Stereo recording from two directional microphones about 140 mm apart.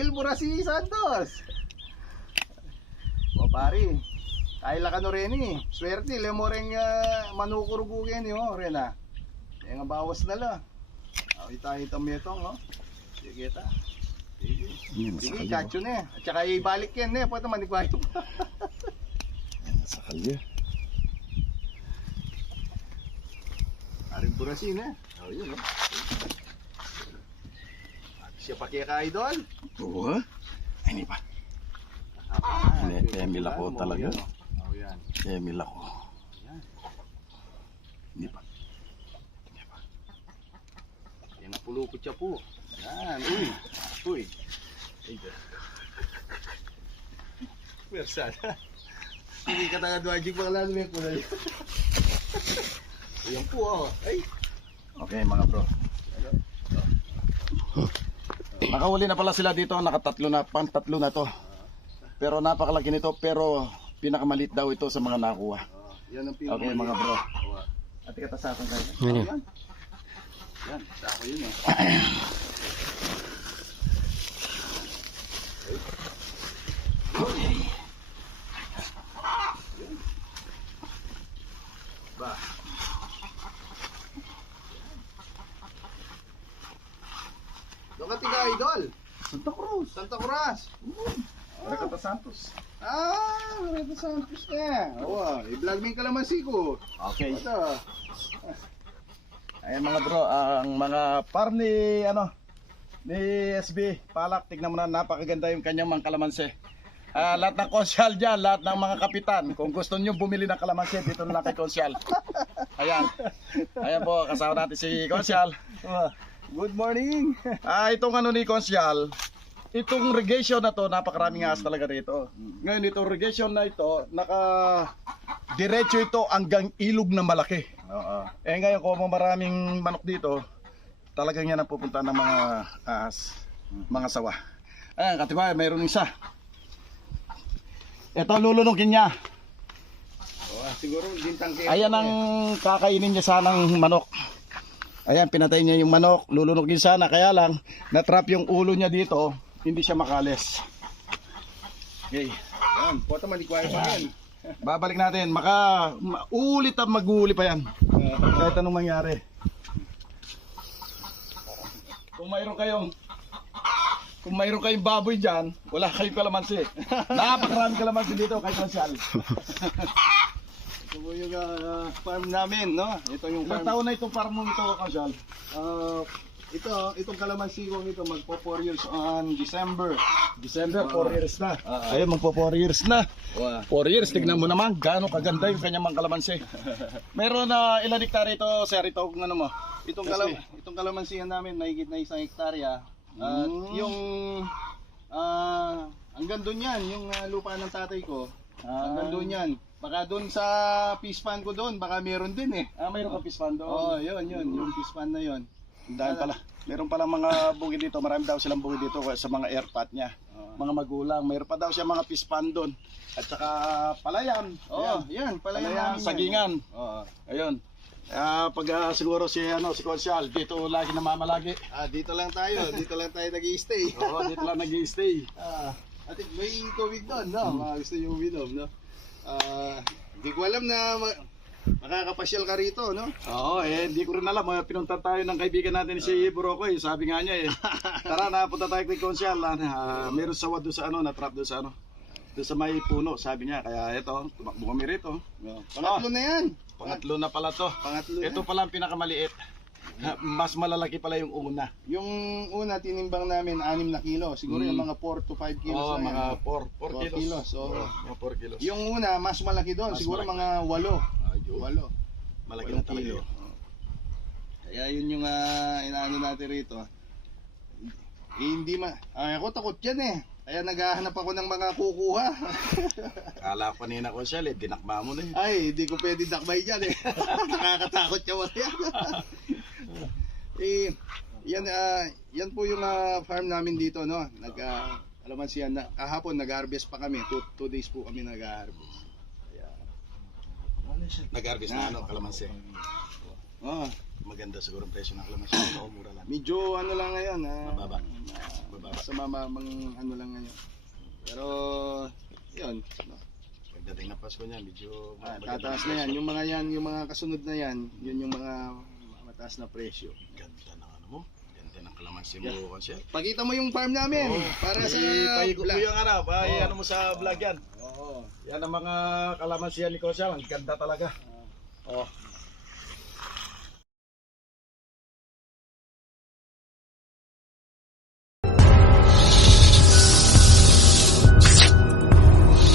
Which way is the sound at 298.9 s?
20° right (ahead or behind).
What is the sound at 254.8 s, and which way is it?
Speech, 20° right (ahead or behind).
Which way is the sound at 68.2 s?
20° right (ahead or behind).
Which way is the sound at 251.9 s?
15° right (ahead or behind).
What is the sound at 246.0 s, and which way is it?
Speech, 25° right (ahead or behind).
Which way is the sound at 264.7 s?
25° right (ahead or behind).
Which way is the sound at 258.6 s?
15° right (ahead or behind).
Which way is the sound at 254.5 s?
5° right (ahead or behind).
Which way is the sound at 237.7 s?
20° right (ahead or behind).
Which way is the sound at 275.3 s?
20° right (ahead or behind).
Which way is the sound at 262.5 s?
10° right (ahead or behind).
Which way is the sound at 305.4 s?
25° right (ahead or behind).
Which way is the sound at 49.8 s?
20° left (ahead or behind).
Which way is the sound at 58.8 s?
15° right (ahead or behind).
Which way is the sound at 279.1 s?
10° right (ahead or behind).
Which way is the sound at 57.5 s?
Centre (ahead or behind).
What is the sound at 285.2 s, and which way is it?
Speech, 20° right (ahead or behind).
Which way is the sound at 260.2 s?
15° right (ahead or behind).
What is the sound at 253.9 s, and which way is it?
Speech, 20° right (ahead or behind).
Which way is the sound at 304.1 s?
10° right (ahead or behind).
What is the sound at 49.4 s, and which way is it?
Speech, 5° right (ahead or behind).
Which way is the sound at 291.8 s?
25° right (ahead or behind).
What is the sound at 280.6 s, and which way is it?
Speech, 20° right (ahead or behind).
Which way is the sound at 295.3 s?
20° right (ahead or behind).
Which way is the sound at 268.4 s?
25° right (ahead or behind).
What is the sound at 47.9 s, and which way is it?
Speech, 15° left (ahead or behind).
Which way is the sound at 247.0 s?
5° right (ahead or behind).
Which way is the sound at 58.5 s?
40° right (ahead or behind).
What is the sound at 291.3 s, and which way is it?
Speech, 50° right (ahead or behind).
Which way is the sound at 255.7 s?
Centre (ahead or behind).